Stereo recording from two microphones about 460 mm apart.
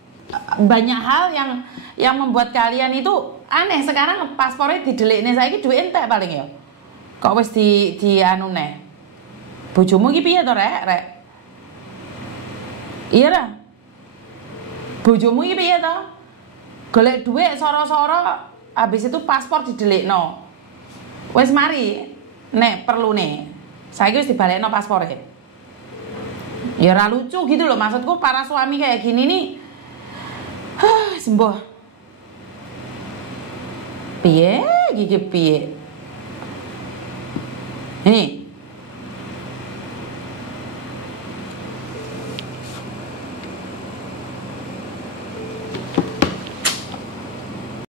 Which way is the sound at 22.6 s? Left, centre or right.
Right.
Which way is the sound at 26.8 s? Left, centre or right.
Right.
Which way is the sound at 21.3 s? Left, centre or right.
Right.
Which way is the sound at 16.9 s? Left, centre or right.
Right.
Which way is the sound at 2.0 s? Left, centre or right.
Right.